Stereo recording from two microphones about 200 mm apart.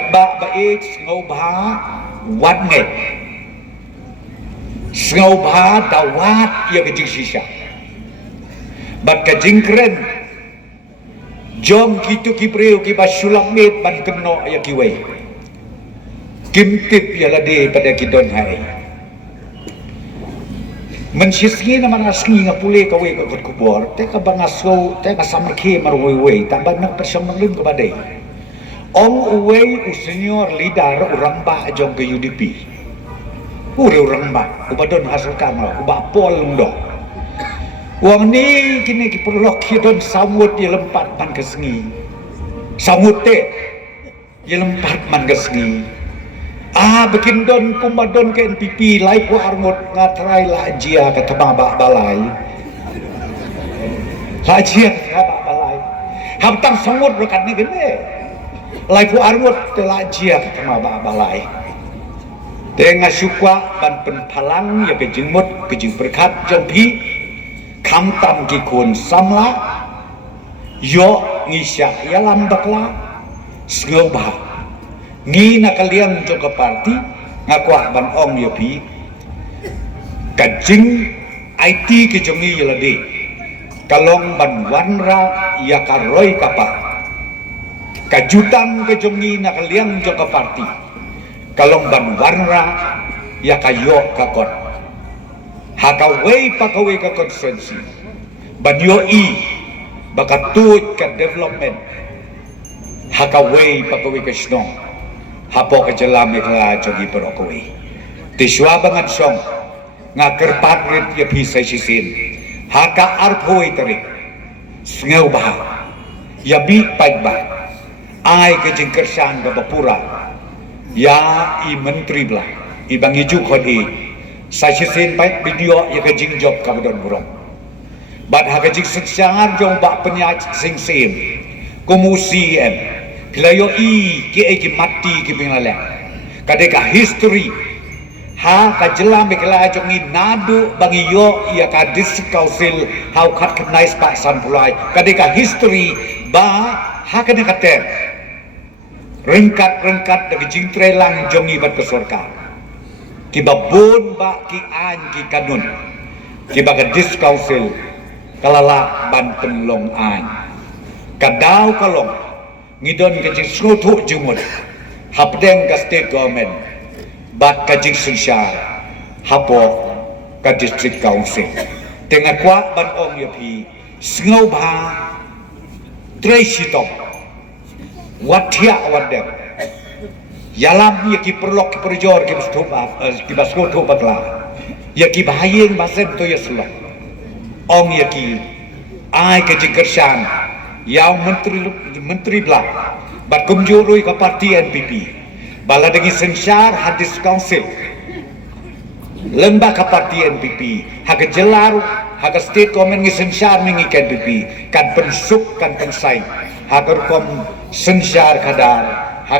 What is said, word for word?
Bait Sngoba Wat Nge Sngoba da Wat ia kejing sisa Bat kejing keren Jom kitu kipriu ki basulamit ban keno ya kiwei Kimtip ya lade pada kidon hai Mensisngi naman asngi nga puli kawe ka kubor te ka bangaso te ka samaki marwei ta ban nak persamangin ka badai Ong uwei u senior leader urang ba jong ke U D P ure urang ba ubadon hasil kamal uba pol ndo wang ni kini ki perlu kidon samut ya lempat man kesngi samut te ya lempat man kesngi ah bikin don kumadon ke N P P lai ku arngot ngatrai la jia ke tebaba balai la jia ke tebaba balai habtang samut berkat ni gede lai ku arngot te la jia ke tebaba balai dengan syukwa ban penpalang ya ke jengmut ke jeng berkat jompi kam tam ki kun samla yo ngisya ya lambakla Sngoba ngi na kalian jong ke parti ngakwa ban ong yo pi kajing I T ke jongi yelade kalong ban wanra ya karoi kapa kajutan ke jongi na kalian jong ke parti kalong ban wanra ya kayo kakon hakawei pakawei ka konstituensi ban yo i bakatut ka development hakawei pakawei ka snong hapo ka jalami ka jogi perokawei tiswa bangat song ngakerpat rit ya pisay sisin haka arpoi tarik Sngoba ya bi pagba ay ka jingkersan ka bapura ya i menteri bla i bangi jukhodi sasisin baik video ya ka jingjob ka badon burong bad ha ka jing sengsar jong ba penyaj sing sim komusi em Kilayo i ki e ki mati ki pingalek kadeka history ha ka jelam bekla jongi nadu bangi yo ia ka district council how kat knais pak sanpulai kadeka history ba ha ka ne kater rengkat rengkat de jing trelang jongi bat ke surga ki babun ba ki an ki kanun ki ba ka district council kalala ban penlong an kadau kalong ngidon kajing surutu jumut hapdeng ka state government bat kajing sunsyar hapo ka district council tengah kwa ban ong yapi Sngoba tresitong watia wadem yalam yaki perlok ki perjor ki bastuba ki baskoto bakla yaki bahayeng basen to yaslo ong yaki ai kajing kersan yang menteri menteri belak bat kumjurui ke parti N P P bala dengan sensar hadis council lembah ke parti N P P hak jelar hak state government ngi sensar ngi N P P kan pensuk kan pensai hak kom sensar kadar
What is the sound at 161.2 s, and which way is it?
A man's voice, 55° left (ahead or behind).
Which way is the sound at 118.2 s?
55° left (ahead or behind).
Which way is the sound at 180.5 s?
55° left (ahead or behind).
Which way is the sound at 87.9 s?
55° left (ahead or behind).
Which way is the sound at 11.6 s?
60° left (ahead or behind).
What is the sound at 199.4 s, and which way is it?
A man's voice, 60° left (ahead or behind).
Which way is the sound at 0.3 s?
60° left (ahead or behind).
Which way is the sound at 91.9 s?
55° left (ahead or behind).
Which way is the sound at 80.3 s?
60° left (ahead or behind).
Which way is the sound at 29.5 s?
60° left (ahead or behind).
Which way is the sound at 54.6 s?
60° left (ahead or behind).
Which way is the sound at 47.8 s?
60° left (ahead or behind).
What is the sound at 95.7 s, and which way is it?
A man's voice, 55° left (ahead or behind).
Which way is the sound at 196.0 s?
60° left (ahead or behind).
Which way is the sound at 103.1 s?
60° left (ahead or behind).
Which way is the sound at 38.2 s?
60° left (ahead or behind).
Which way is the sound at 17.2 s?
60° left (ahead or behind).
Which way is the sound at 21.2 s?
65° left (ahead or behind).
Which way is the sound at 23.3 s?
60° left (ahead or behind).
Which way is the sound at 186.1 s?
60° left (ahead or behind).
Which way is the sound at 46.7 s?
60° left (ahead or behind).